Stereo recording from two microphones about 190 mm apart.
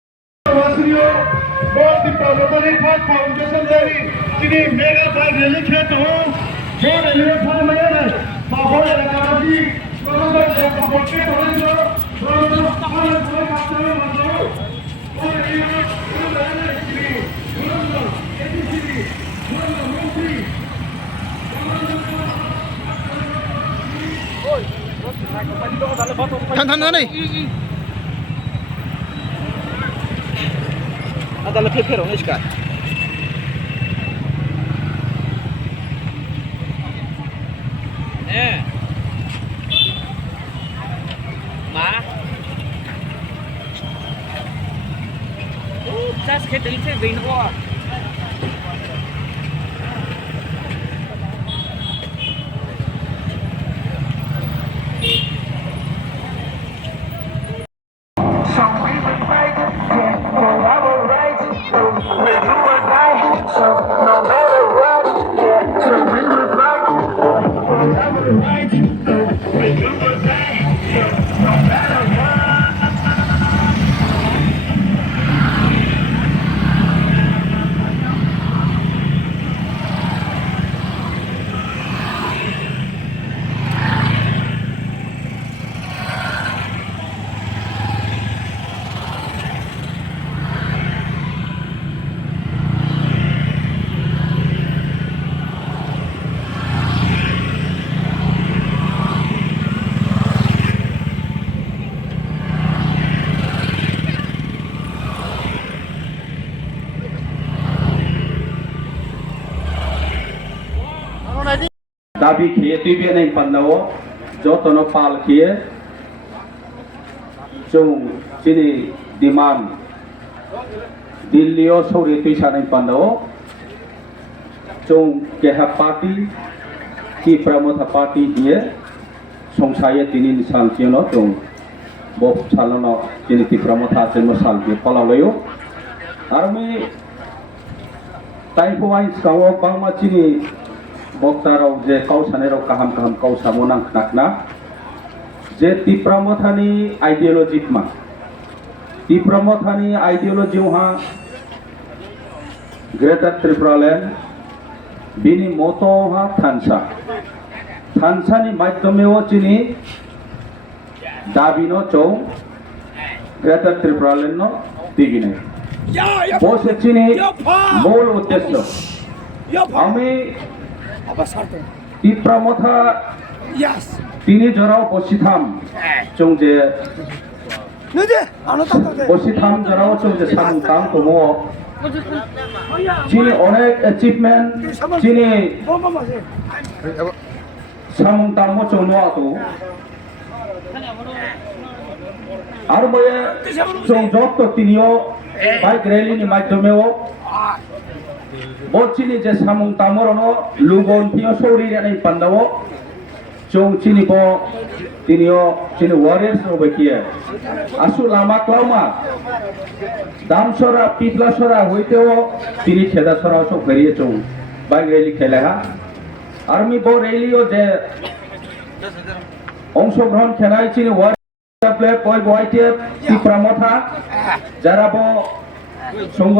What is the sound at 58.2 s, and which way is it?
Vehicle, 35° right (ahead or behind).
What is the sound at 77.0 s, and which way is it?
Music, 40° left (ahead or behind).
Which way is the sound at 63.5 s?
30° right (ahead or behind).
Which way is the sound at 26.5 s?
25° right (ahead or behind).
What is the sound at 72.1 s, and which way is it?
Vehicle, 40° left (ahead or behind).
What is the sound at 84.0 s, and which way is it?
Vehicle, 40° left (ahead or behind).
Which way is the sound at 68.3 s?
45° left (ahead or behind).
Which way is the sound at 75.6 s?
35° left (ahead or behind).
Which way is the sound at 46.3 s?
60° right (ahead or behind).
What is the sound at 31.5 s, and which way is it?
Speech, 25° right (ahead or behind).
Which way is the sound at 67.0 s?
Centre (ahead or behind).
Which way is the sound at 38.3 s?
50° right (ahead or behind).